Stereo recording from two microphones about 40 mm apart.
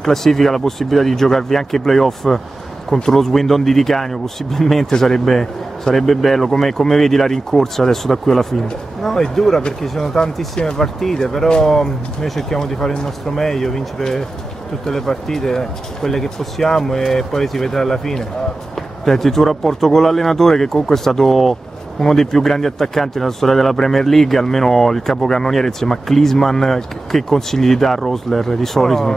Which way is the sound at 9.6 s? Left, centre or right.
Left.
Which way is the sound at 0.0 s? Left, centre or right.
Centre.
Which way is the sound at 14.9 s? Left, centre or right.
Centre.